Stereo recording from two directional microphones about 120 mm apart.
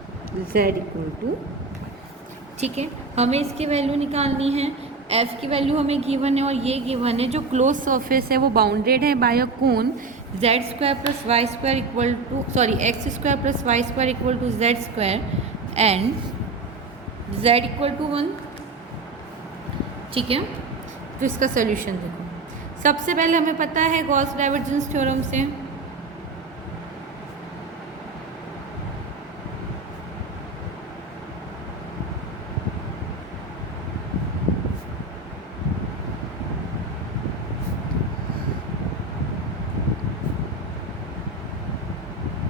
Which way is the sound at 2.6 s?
65° right (ahead or behind).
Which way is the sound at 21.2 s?
90° right.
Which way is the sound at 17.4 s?
55° right (ahead or behind).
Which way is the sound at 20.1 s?
50° right (ahead or behind).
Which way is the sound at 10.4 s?
60° right (ahead or behind).